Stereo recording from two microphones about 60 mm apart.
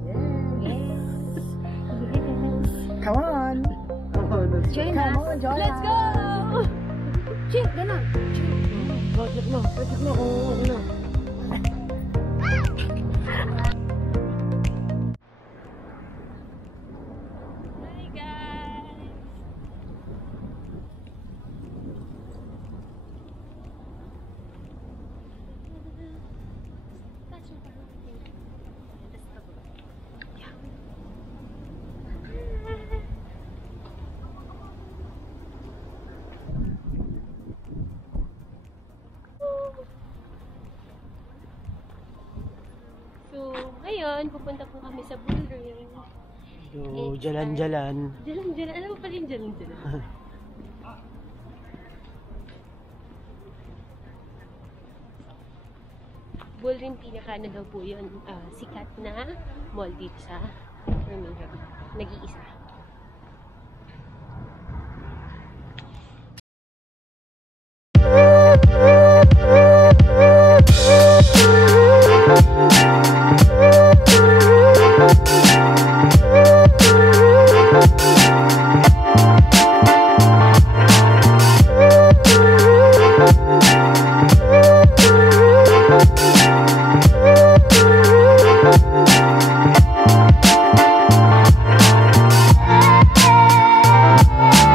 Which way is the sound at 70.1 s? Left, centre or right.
Centre.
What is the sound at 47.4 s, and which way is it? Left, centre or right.
A woman's voice, centre.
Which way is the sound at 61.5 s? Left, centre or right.
Left.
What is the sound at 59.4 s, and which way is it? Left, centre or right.
Speech, left.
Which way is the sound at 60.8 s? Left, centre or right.
Left.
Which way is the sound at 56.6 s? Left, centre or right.
Centre.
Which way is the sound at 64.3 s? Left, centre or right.
Left.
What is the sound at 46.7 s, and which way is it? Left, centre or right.
Speech, centre.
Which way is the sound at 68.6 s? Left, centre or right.
Centre.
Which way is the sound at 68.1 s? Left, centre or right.
Centre.